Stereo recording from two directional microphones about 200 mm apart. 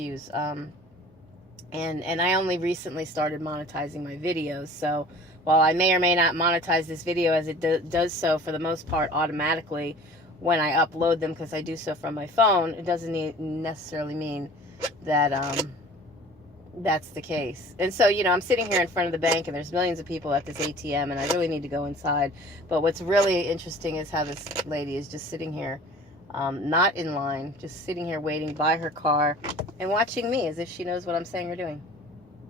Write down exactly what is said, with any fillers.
views. Um, and, and I only recently started monetizing my videos, so while I may or may not monetize this video as it do, does so for the most part automatically when I upload them, because I do so from my phone, it doesn't need, necessarily mean that um, that's the case. And so, you know, I'm sitting here in front of the bank and there's millions of people at this A T M and I really need to go inside. But what's really interesting is how this lady is just sitting here, um, not in line, just sitting here waiting by her car and watching me as if she knows what I'm saying or doing.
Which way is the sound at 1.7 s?
10° right (ahead or behind).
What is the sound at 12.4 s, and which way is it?
Speech, 10° right (ahead or behind).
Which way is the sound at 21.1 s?
10° right (ahead or behind).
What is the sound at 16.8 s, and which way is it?
A woman's voice, 10° right (ahead or behind).